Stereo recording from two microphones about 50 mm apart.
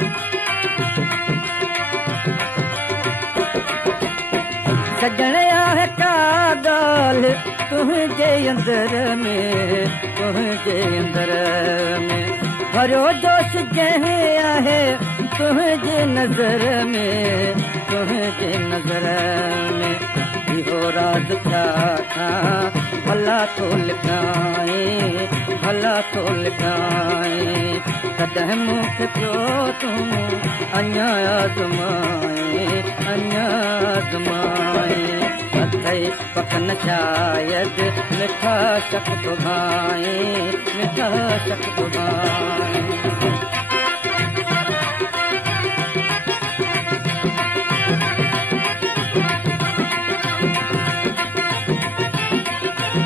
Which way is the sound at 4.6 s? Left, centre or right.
Left.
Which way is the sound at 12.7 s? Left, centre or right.
Left.